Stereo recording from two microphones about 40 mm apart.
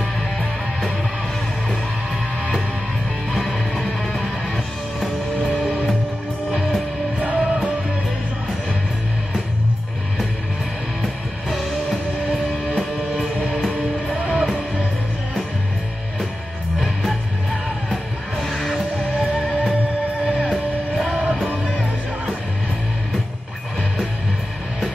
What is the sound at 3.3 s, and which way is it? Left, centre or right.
Music, centre.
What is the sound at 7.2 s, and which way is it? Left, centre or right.
Music, right.